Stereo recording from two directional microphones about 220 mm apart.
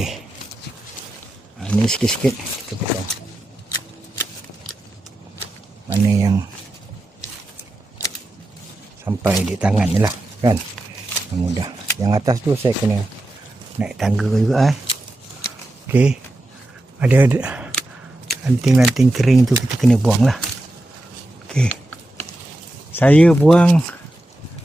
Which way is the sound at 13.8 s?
Centre (ahead or behind).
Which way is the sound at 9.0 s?
5° right (ahead or behind).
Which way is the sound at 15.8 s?
5° right (ahead or behind).